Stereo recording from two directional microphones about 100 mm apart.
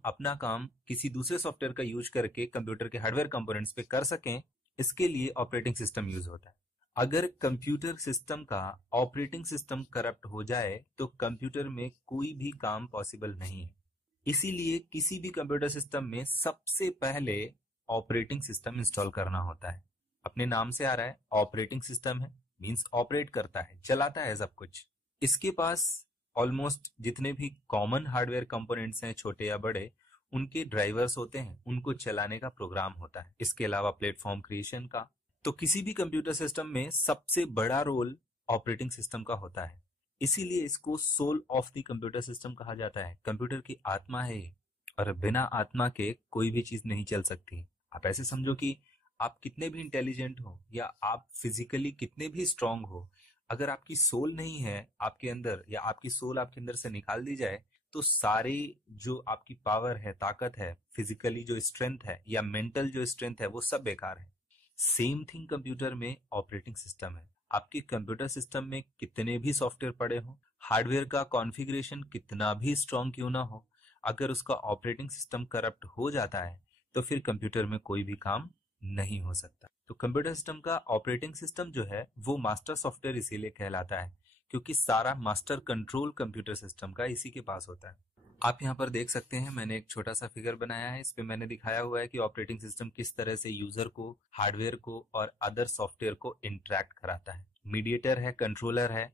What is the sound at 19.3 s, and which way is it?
Speech, 10° left (ahead or behind).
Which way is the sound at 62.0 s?
20° left (ahead or behind).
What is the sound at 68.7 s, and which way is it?
Speech, 15° left (ahead or behind).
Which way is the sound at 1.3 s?
20° left (ahead or behind).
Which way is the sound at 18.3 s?
20° left (ahead or behind).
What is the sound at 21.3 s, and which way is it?
Speech, 35° left (ahead or behind).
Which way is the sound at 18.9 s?
30° left (ahead or behind).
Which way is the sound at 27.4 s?
20° left (ahead or behind).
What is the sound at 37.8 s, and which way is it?
Speech, 35° left (ahead or behind).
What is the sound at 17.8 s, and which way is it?
Speech, 35° left (ahead or behind).